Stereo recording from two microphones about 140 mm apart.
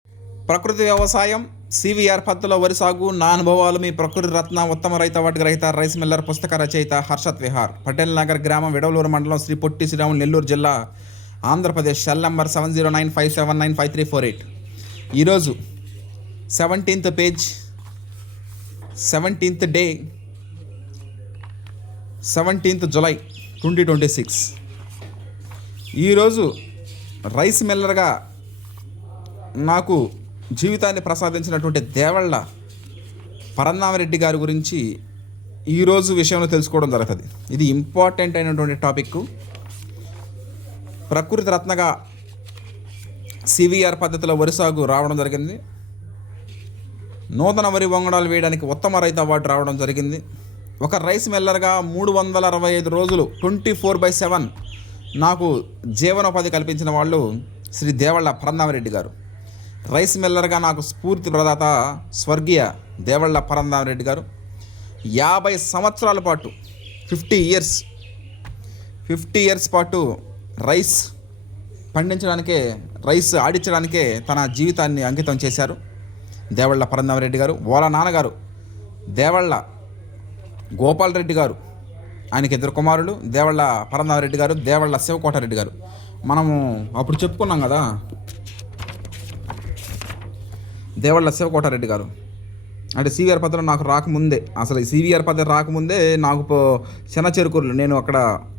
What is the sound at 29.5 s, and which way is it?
A man's voice, 35° left (ahead or behind).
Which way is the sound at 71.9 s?
35° left (ahead or behind).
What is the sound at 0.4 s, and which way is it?
Speech, 50° left (ahead or behind).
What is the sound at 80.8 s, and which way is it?
A man's voice, 35° left (ahead or behind).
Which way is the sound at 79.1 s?
35° left (ahead or behind).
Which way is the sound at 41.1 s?
35° left (ahead or behind).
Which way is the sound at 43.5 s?
35° left (ahead or behind).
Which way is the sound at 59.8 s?
40° left (ahead or behind).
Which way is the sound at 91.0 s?
30° left (ahead or behind).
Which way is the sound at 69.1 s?
30° left (ahead or behind).